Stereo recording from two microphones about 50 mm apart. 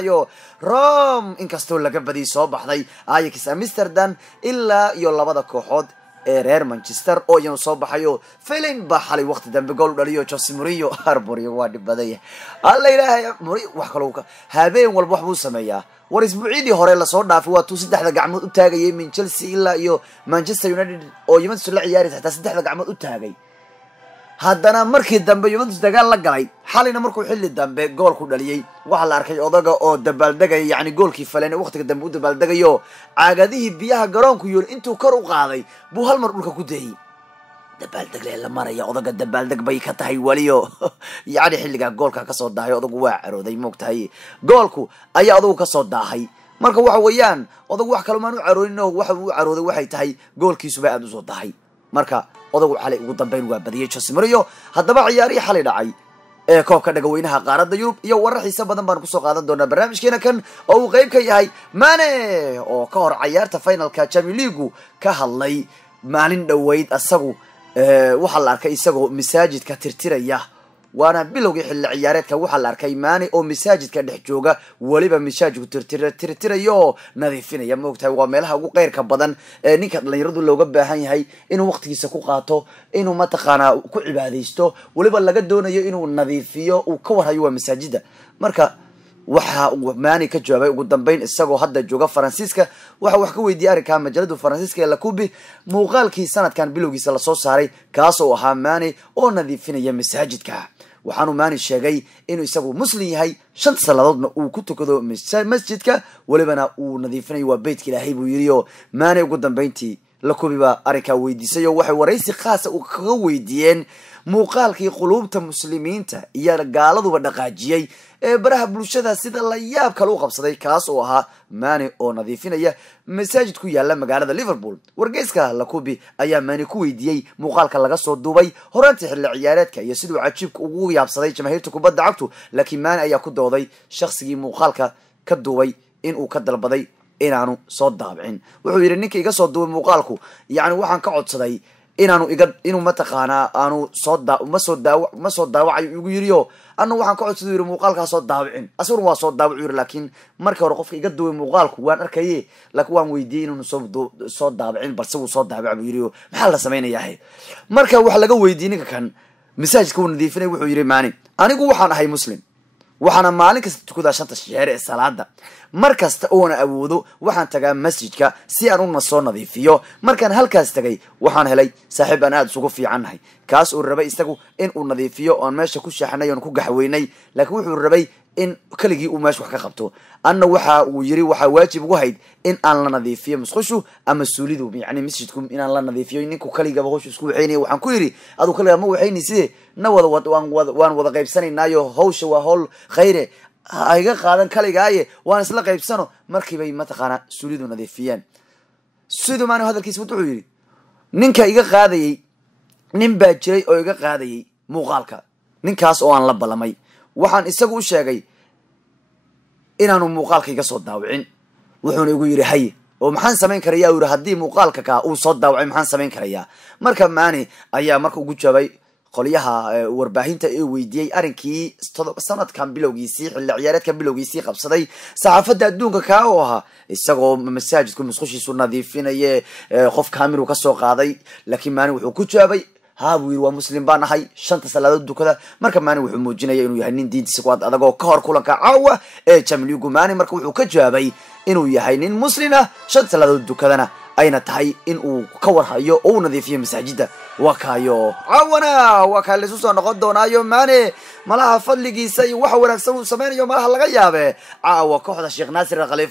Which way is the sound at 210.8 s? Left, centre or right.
Centre.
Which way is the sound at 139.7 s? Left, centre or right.
Centre.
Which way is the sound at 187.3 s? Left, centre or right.
Centre.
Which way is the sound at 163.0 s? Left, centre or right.
Centre.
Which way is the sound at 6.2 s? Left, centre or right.
Centre.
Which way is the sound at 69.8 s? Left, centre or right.
Centre.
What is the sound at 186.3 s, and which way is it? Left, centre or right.
Speech, centre.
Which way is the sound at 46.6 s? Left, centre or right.
Centre.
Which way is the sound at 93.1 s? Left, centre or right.
Centre.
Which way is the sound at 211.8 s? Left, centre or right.
Centre.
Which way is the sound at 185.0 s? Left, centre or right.
Centre.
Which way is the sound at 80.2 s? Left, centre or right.
Right.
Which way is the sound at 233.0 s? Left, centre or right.
Centre.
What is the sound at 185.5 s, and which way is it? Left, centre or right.
Speech, centre.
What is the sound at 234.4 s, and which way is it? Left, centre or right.
Speech, centre.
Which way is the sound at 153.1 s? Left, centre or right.
Centre.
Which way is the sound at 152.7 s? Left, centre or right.
Centre.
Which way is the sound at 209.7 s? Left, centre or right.
Centre.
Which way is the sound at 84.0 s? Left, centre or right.
Right.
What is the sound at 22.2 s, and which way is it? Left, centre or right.
Speech, centre.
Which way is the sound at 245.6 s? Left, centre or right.
Centre.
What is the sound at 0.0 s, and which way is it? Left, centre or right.
Speech, centre.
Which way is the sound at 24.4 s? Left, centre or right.
Centre.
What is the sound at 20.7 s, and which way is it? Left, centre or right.
Speech, centre.